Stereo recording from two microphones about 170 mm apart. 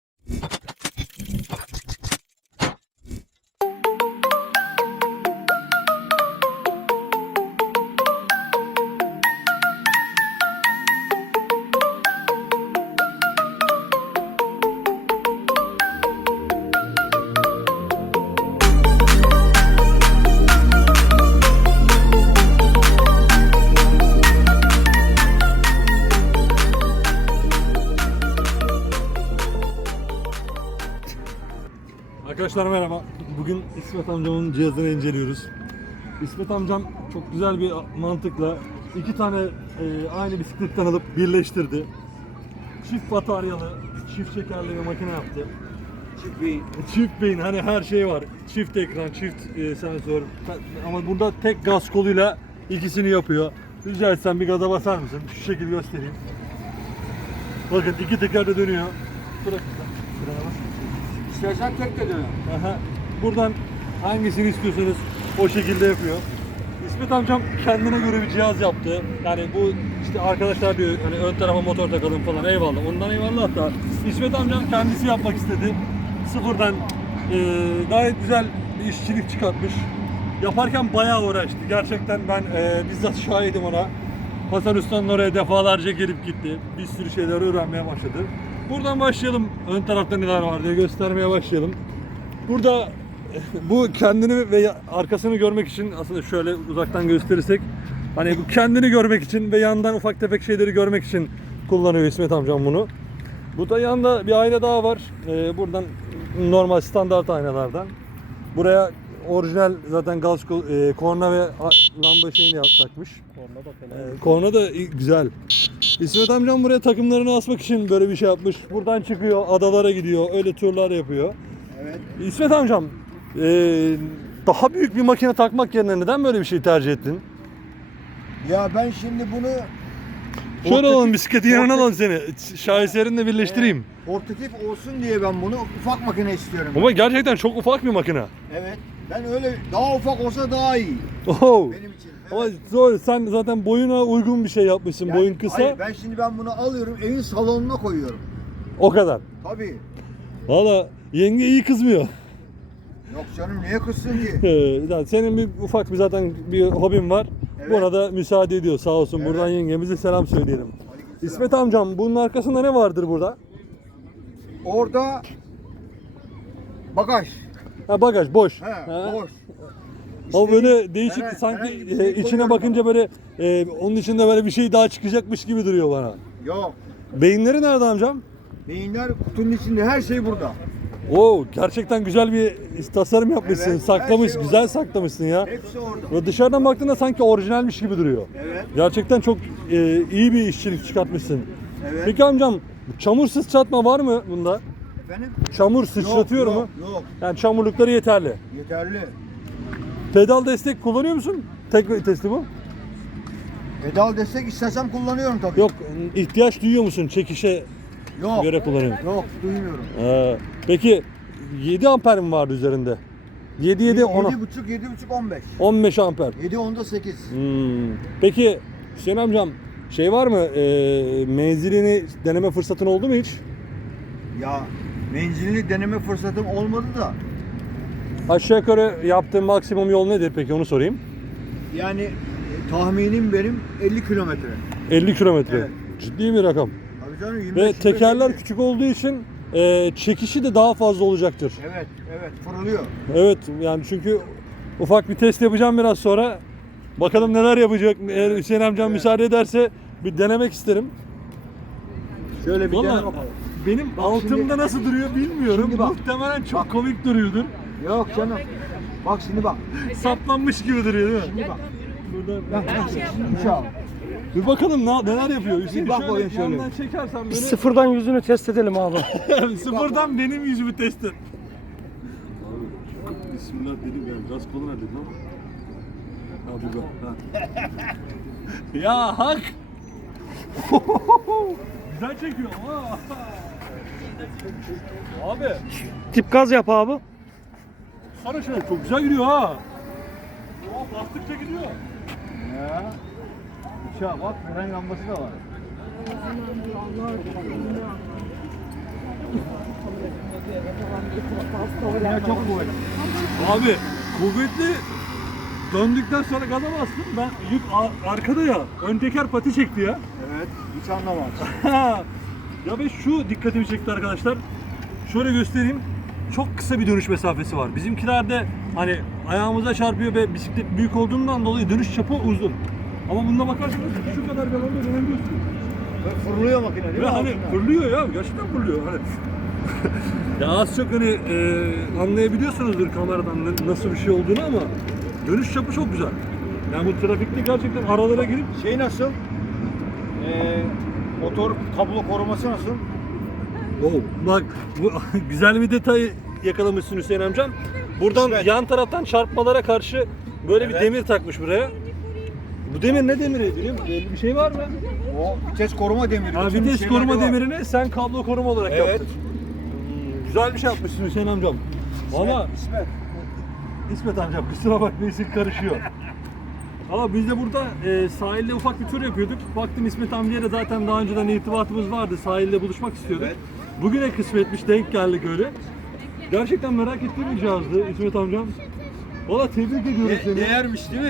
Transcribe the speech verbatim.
Arkadaşlar merhaba. Bugün İsmet amcamın cihazını inceliyoruz. İsmet amcam çok güzel bir mantıkla iki tane e, aynı bisikletten alıp birleştirdi. Çift bataryalı, çift şekerli bir makine yaptı. Çift beyin. Çift beyin, hani her şey var. Çift ekran, çift e, sensör. Ama burada tek gaz koluyla ikisini yapıyor. Rica etsem bir gaza basar mısın? Şu şekilde göstereyim. Bakın iki teker de dönüyor. Bırak. İstersen tek de dönüyor. Aha. Buradan hangisini istiyorsanız o şekilde yapıyor. İsmet amcam kendine göre bir cihaz yaptı. Yani bu işte arkadaşlar diyor hani ön tarafa motor takalım falan, eyvallah. Ondan eyvallah, hatta İsmet amcam kendisi yapmak istedi. Sıfırdan e, gayet güzel bir işçilik çıkartmış. Yaparken bayağı uğraştı. Gerçekten ben e, bizzat şahidim ona. Hasan Usta'nın oraya defalarca gelip gitti. Bir sürü şeyler öğrenmeye başladı. Buradan başlayalım. Ön tarafta neler var diye göstermeye başlayalım. Burada bu kendini ve arkasını görmek için, aslında şöyle uzaktan gösterirsek, hani bu kendini görmek için ve yandan ufak tefek şeyleri görmek için kullanıyor İsmet amcam bunu. Burada yanında bir ayna daha var. Ee, buradan normal standart aynalardan. Buraya orijinal zaten gaz e, korna ve lamba şeyini takmış. Korna da, ee, korna da güzel. İsmet amcam buraya takımlarını asmak için böyle bir şey yapmış. Buradan çıkıyor, adalara gidiyor, öyle turlar yapıyor. Evet. İsmet amcam, e, daha büyük bir makine takmak yerine neden böyle bir şey tercih ettin? Ya ben şimdi bunu... Şöyle alalım, bisikletin yanına alalım seni. Şaheserinle birleştireyim. E, portatif olsun diye ben bunu ufak makine istiyorum. Ama gerçekten çok ufak bir makine. Evet. Ben öyle, daha ufak olsa daha iyi. Oh. Benim için. Ama zor, sen zaten boyuna uygun bir şey yapmışsın, yani, boyun kısa. Hayır, ben şimdi ben bunu alıyorum, evin salonuna koyuyorum. O kadar. Tabii. Valla yenge iyi kızmıyor. Yok canım, niye kızsın ki? Senin bir ufak bir zaten bir hobin var. Evet. Buna da müsaade ediyor sağ olsun. Evet. Buradan yengemize selam söyleyelim. İsmet amcam, bunun arkasında ne vardır burada? Orada bagaj. Ha, bagaj boş. He, ha. Boş. O böyle değişik, herhangi, sanki herhangi şey içine bakınca böyle e, onun içinde böyle bir şey daha çıkacakmış gibi duruyor bana. Yok. Beyinleri nerede amcam? Beyinler kutunun içinde, her şey burada. Oo, gerçekten güzel bir tasarım yapmışsın. Evet, saklamış, şey güzel orada. Saklamışsın ya. Hepsi orada. Ve dışarıdan baktığında sanki orijinalmiş gibi duruyor. Evet. Gerçekten çok e, iyi bir işçilik çıkartmışsın. Evet. Peki amcam, çamur sıçratma var mı bunda? Efendim? Çamur sıçratıyor yok, mu? Yok, yok. Yani çamurlukları yeterli. Yeterli. Pedal destek kullanıyor musun? Tek vitesli bu. Pedal destek istesem kullanıyorum tabii. Yok, ihtiyaç duyuyor musun çekişe yok, göre kullanıyorum? Yok, duymuyorum. Ee, peki yedi amper mi vardı üzerinde? yedi yedi on. yedi buçuk yedi buçuk on beş. on beş amper. yedi onda sekiz. Hmm. Peki Hüseyin amcam şey var mı? E, menzilini deneme fırsatın oldu mu hiç? Ya menzilini deneme fırsatım olmadı da. Aşağı yukarı yaptığın maksimum yol nedir peki, onu sorayım. Yani tahminim benim elli kilometre. elli kilometre. Evet. Ciddi bir rakam. Tabii canım, yirmi beş, ve tekerler yirmi beş. Küçük olduğu için e, çekişi de daha fazla olacaktır. Evet, evet, fırlıyor. Evet, yani çünkü ufak bir test yapacağım biraz sonra. Bakalım neler yapacak. Eğer Hüseyin amcam evet. müsaade ederse bir denemek isterim. Şöyle bir Vallahi dene bakalım. Benim bak altımda şimdi, nasıl duruyor bilmiyorum. Bak, muhtemelen çok bak. komik duruyordur. Yok canım. Bak şimdi bak. Saplanmış gibi duruyor değil mi? Şimdi bak. Buradan inşallah. Bir bakalım ne, neler yapıyor. Hüseyin bak şöyle, şöyle. Yandan çekersen böyle. Sıfırdan yüzünü test edelim abi. Sıfırdan benim yüzümü test et. Abi, bismillah dedim ya. Gaz kolu nerede lan? Abi bak. Ya hak. Güzel çekiyor ama. Abi. Tip gaz yap abi. Sana şöyle çok güzel gidiyor ha. Oh, bastıkça gidiyor. Ya. Uçağa bak, fren lambası da var. Ya çok kuvvetli. Abi kuvvetli. Döndükten sonra gaza bastım. Ben yük arkada ya. Ön teker pati çekti ya. Evet. Hiç anlamam. Ya ve şu dikkatimi çekti arkadaşlar. Şöyle göstereyim. Çok kısa bir dönüş mesafesi var. Bizimkilerde hani ayağımıza çarpıyor ve bisiklet büyük olduğundan dolayı dönüş çapı uzun. Ama bunda bakarsanız şu kadar galonda dönebiliyorsunuz. Fırlıyor makine değil mi? Hani fırlıyor ya. Gerçekten fırlıyor. Hani ya az çok hani e, anlayabiliyorsunuzdur kameradan nasıl bir şey olduğunu ama dönüş çapı çok güzel. Yani bu trafikte gerçekten aralara girip şey nasıl? Ee, motor kablo koruması nasıl? Oh, bak bu güzel bir detay yakalamışsın Hüseyin amcam. Buradan evet. yan taraftan çarpmalara karşı böyle evet. bir demir takmış buraya. Bu demir ne demiri biliyor musun? Bir şey var mı? O vites koruma demiri. Ha, vites koruma demirini var. Sen kablo koruma olarak evet. yaptın. Hmm, güzel bir şey yapmışsın Hüseyin amcam. Valla İsmet. İsmet amcam kusura bakma, isim karışıyor. Ama biz de burada e, sahilde ufak bir tur yapıyorduk. Baktım İsmet amcaya da zaten daha önceden irtibatımız vardı. Sahilde buluşmak istiyorduk. Evet. Bugüne kısmetmiş, denk geldik öyle. Gerçekten merak ettiğim bir cihazdı İsmet amcam. Valla tebrik ediyorum De- seni. Değermiş değil mi?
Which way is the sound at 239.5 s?
30° left (ahead or behind).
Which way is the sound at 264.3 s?
30° left (ahead or behind).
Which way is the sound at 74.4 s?
Centre (ahead or behind).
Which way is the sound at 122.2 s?
35° left (ahead or behind).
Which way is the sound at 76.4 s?
15° left (ahead or behind).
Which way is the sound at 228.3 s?
20° left (ahead or behind).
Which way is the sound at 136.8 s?
Centre (ahead or behind).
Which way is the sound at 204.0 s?
25° right (ahead or behind).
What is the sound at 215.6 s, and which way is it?
Speech, 25° left (ahead or behind).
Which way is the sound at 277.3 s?
45° left (ahead or behind).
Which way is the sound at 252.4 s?
30° right (ahead or behind).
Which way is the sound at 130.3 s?
35° left (ahead or behind).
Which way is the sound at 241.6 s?
10° right (ahead or behind).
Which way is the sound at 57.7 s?
15° left (ahead or behind).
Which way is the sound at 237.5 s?
30° left (ahead or behind).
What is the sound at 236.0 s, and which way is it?
Speech, 25° left (ahead or behind).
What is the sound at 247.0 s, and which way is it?
Speech, centre (ahead or behind).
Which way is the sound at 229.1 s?
5° left (ahead or behind).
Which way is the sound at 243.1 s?
30° left (ahead or behind).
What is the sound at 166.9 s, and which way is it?
Speech, 10° right (ahead or behind).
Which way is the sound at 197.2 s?
5° left (ahead or behind).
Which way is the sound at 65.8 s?
15° left (ahead or behind).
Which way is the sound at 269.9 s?
15° left (ahead or behind).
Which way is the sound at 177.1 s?
45° left (ahead or behind).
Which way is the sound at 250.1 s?
20° left (ahead or behind).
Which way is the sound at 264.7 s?
40° left (ahead or behind).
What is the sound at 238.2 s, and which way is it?
Speech, 15° left (ahead or behind).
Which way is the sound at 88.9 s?
Centre (ahead or behind).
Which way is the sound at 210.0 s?
40° left (ahead or behind).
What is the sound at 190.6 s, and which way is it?
Speech, 15° left (ahead or behind).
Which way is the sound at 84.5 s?
10° left (ahead or behind).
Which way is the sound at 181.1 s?
5° left (ahead or behind).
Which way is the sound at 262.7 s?
50° left (ahead or behind).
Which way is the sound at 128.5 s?
30° left (ahead or behind).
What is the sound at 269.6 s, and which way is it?
Speech, 30° left (ahead or behind).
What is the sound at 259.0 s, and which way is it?
Speech, 15° right (ahead or behind).